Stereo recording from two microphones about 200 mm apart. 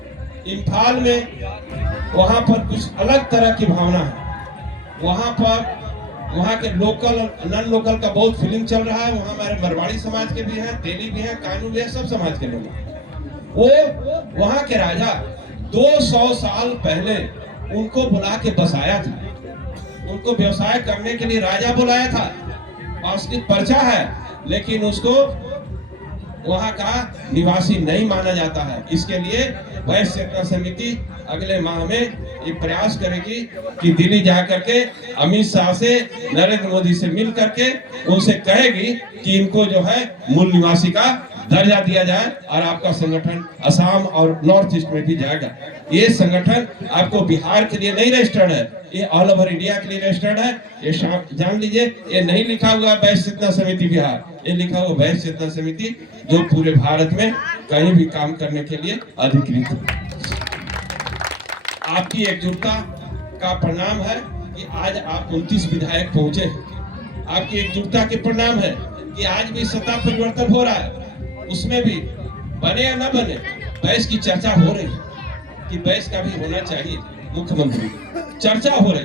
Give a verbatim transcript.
इम्फाल में वहाँ पर कुछ अलग तरह की भावना है। वहाँ पर वहाँ के लोकल और नॉन लोकल का बहुत फीलिंग चल रहा है। वहाँ हमारे मरवाड़ी समाज के भी हैं, तेली भी हैं, कानू भी हैं, सब समाज के लोग हैं। वो वहाँ के राजा दो सौ साल पहले उनको बुला के बसाया था। उनको व्यवसाय करने के लिए राजा बुलाया था, वास्तविक पर्चा है, लेकिन उसको वहाँ का निवासी नहीं माना जाता है। इसके लिए वैश्य चेतना समिति अगले माह में ये प्रयास करेगी कि दिल्ली जाकर के अमित शाह से, नरेंद्र मोदी से मिल करके उनसे कहेगी कि इनको जो है मूल निवासी का दर्जा दिया जाए और आपका संगठन असम और नॉर्थ ईस्ट में भी जाएगा। ये संगठन आपको बिहार के लिए नहीं रजिस्टर्ड है, ये ऑल ओवर इंडिया के लिए रजिस्टर्ड है। ये जान लीजिए, ये नहीं लिखा हुआ वैश्य चेतना समिति बिहार, ये लिखा हुआ वैश्य चेतना समिति जो पूरे भारत में कहीं भी काम करने के लिए अधिकृत है। आपकी एकजुटता का परिणाम है कि आज आप उनतीस विधायक पहुंचे हैं। आपकी एकजुटता के परिणाम है कि आज भी सत्ता परिवर्तन हो रहा है। उसमें भी बने या न बने, वैश्य की चर्चा हो रही है कि वैश्य का भी होना चाहिए मुख्यमंत्री, चर्चा हो रही।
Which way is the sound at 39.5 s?
55° right (ahead or behind).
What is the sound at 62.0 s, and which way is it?
A man's voice, 55° right (ahead or behind).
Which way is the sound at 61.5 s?
35° right (ahead or behind).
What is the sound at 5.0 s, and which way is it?
A man's voice, 55° right (ahead or behind).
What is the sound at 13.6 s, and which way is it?
A man's voice, 50° right (ahead or behind).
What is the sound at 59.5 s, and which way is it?
Music, 55° right (ahead or behind).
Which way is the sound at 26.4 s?
55° right (ahead or behind).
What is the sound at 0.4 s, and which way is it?
A man's voice, 50° right (ahead or behind).